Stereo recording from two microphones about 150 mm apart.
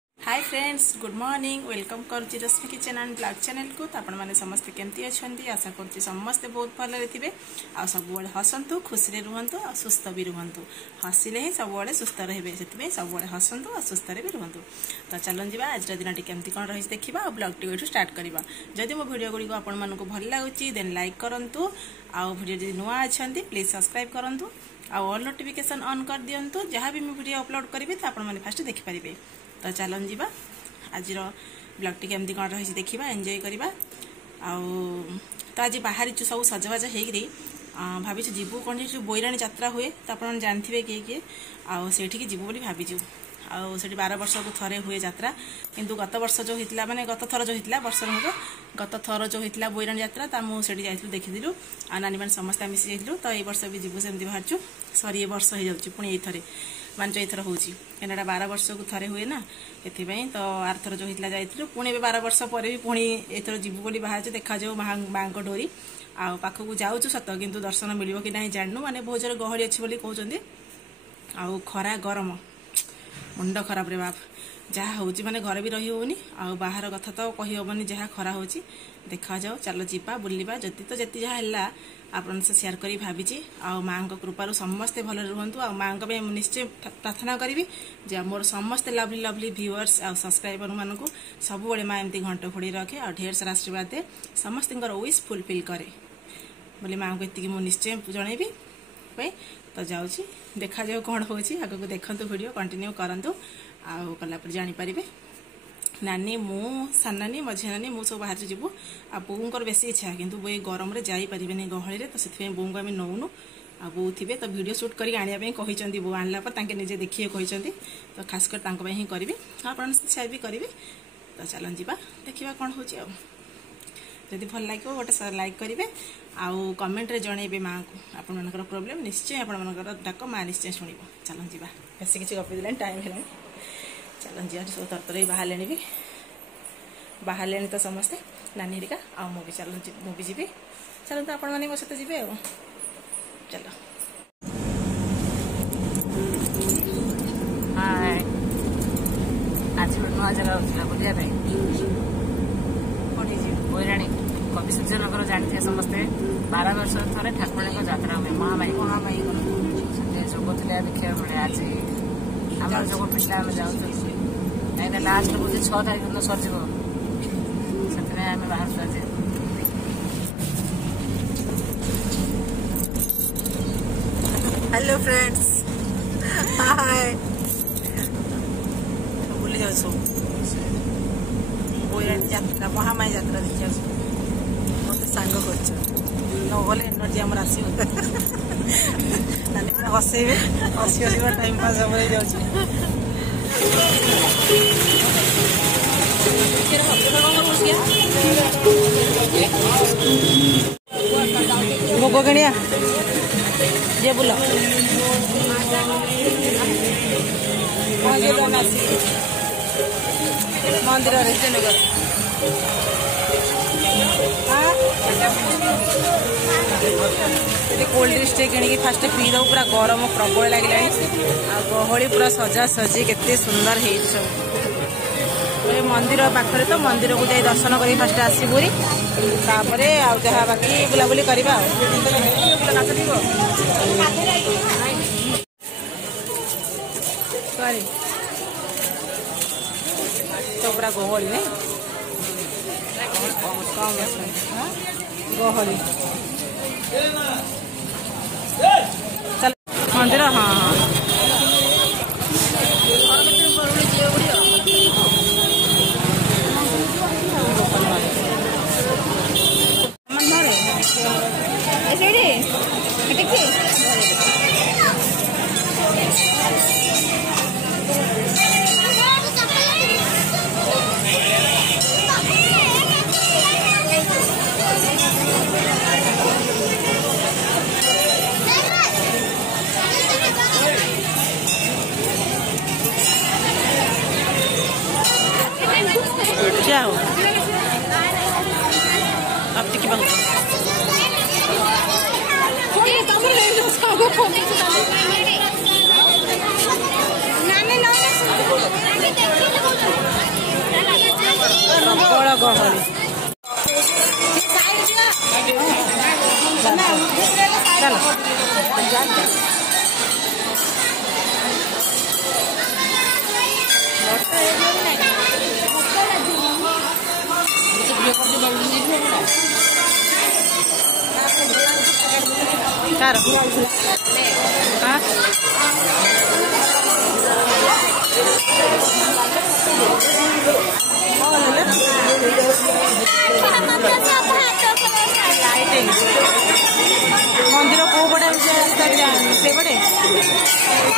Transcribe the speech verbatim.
Hi friends, good morning. Welcome करुच्ची Rashmi kitchen and blog channel को। तो आपण मैंने समस्ते केमती अच्छी आशा करुच्ची समस्ते बहुत भल थे आ सब हसतु, खुशी रुहतु आ सुस्थ भी रुहतु। हसिले ही सब सुस्थ रे से सब हसतु आ सुस्थ भी रुहतु। तो चलन जी आज दिन केमती कौन रही देखा ब्लॉग टी ये स्टार्ट करवा। जदि मो वीडियो गुड़ी आपण मानक भल लगुच देन लाइक करूँ। आउ वीडियो नुआ अच्छा प्लीज सब्सक्राइब करूँ। ऑल नोटिफिकेशन ऑन कर दिंतु। जहाँ भी मुझे वीडियो अपलोड करी तो आपण फास्ट देखिपारे। तो चलन जी आज ब्लॉग टी केमती कौन रही देखा एंजॉय करवा। तो आज बाहरी सब सजबाज हो भावी जीवु कौन जो बैराणी यात्रा हुए तो आप जानते किए किए आठी जीवु बोली भावीचु। आठ बार वर्ष को थरे हुए यात्रा, किंतु गत वर्ष जो होता माने गत थर जो होता वर्ष हम गत थर जो होता बैराणी यात्रा तो मुझे जाइलु देखीलु आ नानी मैंने समस्त मिसी जाइलु। तो ये वर्ष भी जीवु सेमती बाहरचु। सरी ए वर्ष हो जाऊँ पुणी ये मान एथर हो क्या बार वर्ष को थरे हुए ना ये। तो आर थर जो होता जाइलु पुणी बार वर्ष पर भी पुणी एथर जीवु बोली बाहर देखा जाऊ माँ को डोरी आ पाखक जाऊँ सत किंतु दर्शन मिल कि ना जानू माने बहुत जोर गहली अच्छी बोली कहते। आउ खरा गरम मुंड खराब रे बाप जहाँ हूँ माने घर भी रही होनी आ बाहर कथा तो कही हेनी जहाँ खरा हो देखा जाओ। चलो जीवा बुलवा जति तो जी जहाँ है आपन से शेयर करी भावी। आ माँ को कृपारू समस्ते भल रुहतु। आ माँ को निश्चय प्रार्थना करी जे मोर समस्ते लवली लवली व्यूअर्स आ सब्सक्राइबर मानक सब बड़े माँ एमती घंट फोड़ी रखे आ ढेर सारा आशीर्वाद दे समस्त विश फुलफिल करे बोले माँ को ये निश्चय जनइबी। तो जाऊँगी देखा जाओ कौन हो आगे देखु वीडियो कंटिन्यू करूँ आउ कलापर जानीपारे। नानी मु सान नानी मझी नानी मु सब बाहर जीवु आ बोर बेसी इच्छा किंतु ये गरम रे जाई पारे गहली तो से बो को आम नौनु आ बो थे तो वीडियो शूट करके आने कहते बो आनला पर निजे देखिए कहते तो खासकर ही करी आप शेयर भी करी। तो चलन जी देखा कौन हो जदि भल लगे गोटे लाइक करेंगे आउ कमेंट रे जनइबे माँ को आपण मनकर प्रॉब्लम निश्चय आपण मनकर डाक माँ निश्चय शुण। चलन जी बेस किसी गपी दे टाइम है। चलन जी सब तरतर बाहर भी बाहर तो समस्ते नानी हरिका आ मु भी चलन मु भी जी चलो तो आपण मैंने मो सहित जी चलो। आज नुआ जगह बुलिया बैराणी कवि सूर्यनगर जानते समस्ते बार वर्ष थे ठाकुराणी यात्रा हुए महामाई महामाई जोग थे देखा मिले। आज आम जोग फिटला आम जाऊँ कहीं लास्ट को छः तारीख दिन सरज से आम बाहर आज हेलो फ्रेंड्स हाय ବୁଲି ଯାଉ ସବୁ ବୈରାଣୀ ଯାତ୍ରା ମହାମାୟା ଯାତ୍ରା ଦେଖିବାକୁ ମତେ ସାଙ୍ଗ କରିଛ ନଗଲେ ଏନର୍ଜି ଆମର ଆସିବ ମାନେ ହସେଇବେ ହସି ହସିବା ଟାଇମ୍ ପାସ୍ ହବ ହେଇଯାଉଛି ଭୋଗ କିଣିଆ ଯେ ବୁଲ ମନ୍ଦିରରେ ଜନଗର କୋଲ୍ଡ ଡ୍ରିଙ୍କ୍ସ टे किणिकी फास्ट पी दो पूरा गरम प्रबल लगे गहली पूरा सजा सजी केते सुंदर है सब मंदिर पाखरे तो मंदिर को जाई दर्शन कर फास्ट आसबूरी तापर आउ जहाँ बाकी बुलाबुली करवा तो पूरा गहली नहीं कम गहली चल मंदिर हाँ हाँ जाओ अब टिकी बंद बड़ा गहली चलो Claro. ¿Ah? मंदिर को बड़े से रास्ता से बड़े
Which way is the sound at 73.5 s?
Centre (ahead or behind).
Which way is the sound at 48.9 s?
5° left (ahead or behind).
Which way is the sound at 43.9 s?
Centre (ahead or behind).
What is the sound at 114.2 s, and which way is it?
A woman's voice, centre (ahead or behind).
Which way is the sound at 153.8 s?
10° right (ahead or behind).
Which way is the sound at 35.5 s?
5° right (ahead or behind).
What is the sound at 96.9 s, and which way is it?
Speech, 5° right (ahead or behind).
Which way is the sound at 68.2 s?
Centre (ahead or behind).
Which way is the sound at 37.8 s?
5° right (ahead or behind).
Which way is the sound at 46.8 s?
Centre (ahead or behind).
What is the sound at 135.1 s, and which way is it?
A woman's voice, 5° right (ahead or behind).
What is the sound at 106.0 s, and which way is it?
Speech, centre (ahead or behind).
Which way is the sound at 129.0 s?
Centre (ahead or behind).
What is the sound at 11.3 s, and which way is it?
A man's voice, centre (ahead or behind).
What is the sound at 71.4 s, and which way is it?
A woman's voice, centre (ahead or behind).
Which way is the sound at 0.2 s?
Centre (ahead or behind).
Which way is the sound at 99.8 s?
Centre (ahead or behind).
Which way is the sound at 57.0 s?
10° left (ahead or behind).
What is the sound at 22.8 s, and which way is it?
A woman's voice, centre (ahead or behind).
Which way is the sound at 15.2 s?
5° left (ahead or behind).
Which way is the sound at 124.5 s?
Centre (ahead or behind).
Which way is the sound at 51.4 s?
5° right (ahead or behind).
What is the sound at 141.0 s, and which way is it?
Speech, 5° left (ahead or behind).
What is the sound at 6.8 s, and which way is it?
A man's voice, centre (ahead or behind).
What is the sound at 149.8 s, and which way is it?
Speech, 20° right (ahead or behind).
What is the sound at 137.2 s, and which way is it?
Speech, centre (ahead or behind).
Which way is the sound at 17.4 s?
5° left (ahead or behind).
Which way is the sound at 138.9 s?
5° left (ahead or behind).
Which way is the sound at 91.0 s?
Centre (ahead or behind).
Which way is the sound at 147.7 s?
10° right (ahead or behind).